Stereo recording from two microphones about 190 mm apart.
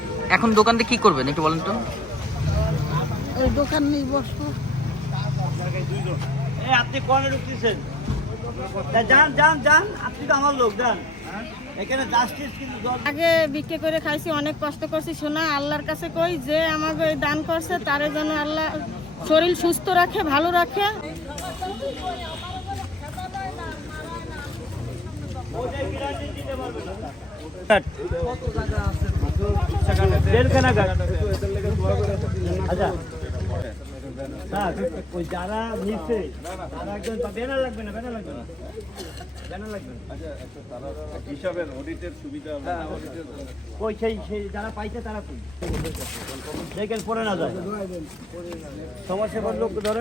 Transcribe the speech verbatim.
এখন দোকানটা কি করবেন একটু বলেন তো? ওই দোকান নিয়ে বসবো। এই আপনি কোনে ঢুকতেছেন? যান যান যান, আপনি তো আমার লোক, যান। এখানে জাস্টিস কিন্তু আগে বিক্রি করে খাইছি, অনেক কষ্ট করছি। শোনা আল্লাহর কাছে কই যে আমাকে এই দান করছে তারে যেন আল্লাহ শরীর সুস্থ রাখে, ভালো রাখে। যারা নিচ্ছে তারা একজন ব্যানার লাগবে না, ব্যানার লাগবে না, ব্যানার লাগবে না। হিসাবের অডিটের সুবিধা ওই সেই সেই যারা পাইছে তারা কই দেখেন পড়ে না যায়। সমাজসেবার লোক ধরে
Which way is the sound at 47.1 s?
20° right (ahead or behind).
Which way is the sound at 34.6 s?
Centre (ahead or behind).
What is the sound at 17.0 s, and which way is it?
Speech, centre (ahead or behind).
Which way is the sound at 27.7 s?
Centre (ahead or behind).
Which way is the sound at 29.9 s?
Centre (ahead or behind).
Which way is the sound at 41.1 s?
Centre (ahead or behind).